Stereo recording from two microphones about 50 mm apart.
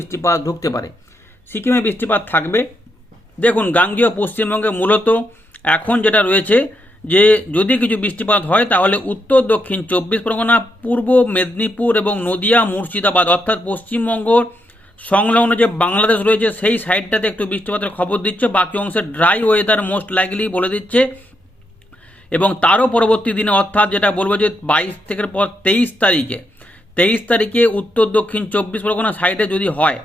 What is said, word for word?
বৃষ্টিপাত ঢুকতে পারে। সিকিমে বৃষ্টিপাত থাকবে। দেখুন, গাঙ্গেয় পশ্চিমবঙ্গে মূলত এখন যেটা রয়েছে যে যদি কিছু বৃষ্টিপাত হয় তাহলে উত্তর দক্ষিণ চব্বিশ পরগনা, পূর্ব মেদিনীপুর এবং নদিয়া, মুর্শিদাবাদ অর্থাৎ পশ্চিমবঙ্গ সংলগ্ন যে বাংলাদেশ রয়েছে সেই সাইডটাতে একটু বৃষ্টিপাতের খবর দিচ্ছে। বাকি অংশে ড্রাই ওয়েদার মোস্ট লাইকলি বলে দিচ্ছে। এবং তারও পরবর্তী দিনে অর্থাৎ যেটা বলবো যে বাইশ থেকে পর তেইশ তারিখে তেইশ তারিখে উত্তর দক্ষিণ চব্বিশ পরগনা সাইডে যদি হয়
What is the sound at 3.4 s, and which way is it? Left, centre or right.
Speech, left.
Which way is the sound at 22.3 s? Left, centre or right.
Left.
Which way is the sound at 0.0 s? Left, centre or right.
Left.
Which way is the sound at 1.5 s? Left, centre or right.
Left.